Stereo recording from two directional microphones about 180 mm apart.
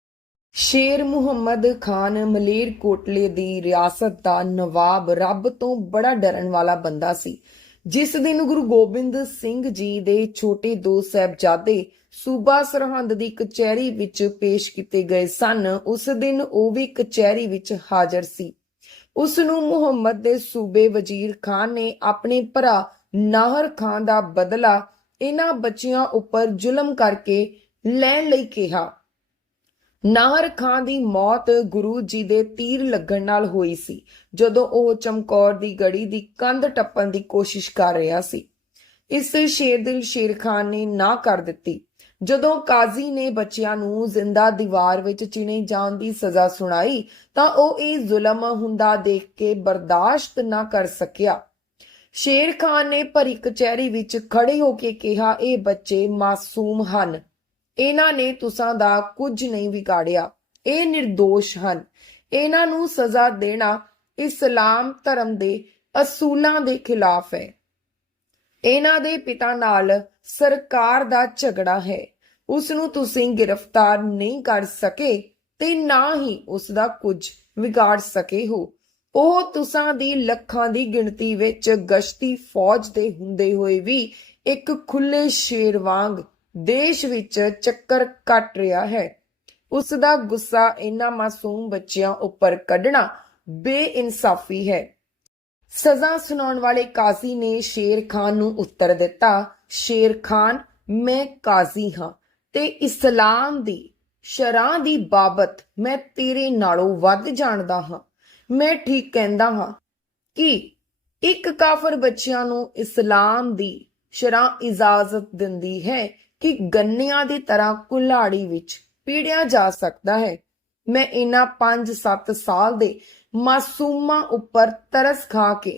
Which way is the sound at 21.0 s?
20° left (ahead or behind).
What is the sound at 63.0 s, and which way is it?
Speech, 20° left (ahead or behind).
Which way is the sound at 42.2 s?
20° left (ahead or behind).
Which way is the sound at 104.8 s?
20° left (ahead or behind).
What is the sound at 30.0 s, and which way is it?
Speech, 20° left (ahead or behind).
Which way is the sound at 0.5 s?
20° left (ahead or behind).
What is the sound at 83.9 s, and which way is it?
A woman's voice, 20° left (ahead or behind).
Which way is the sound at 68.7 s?
20° left (ahead or behind).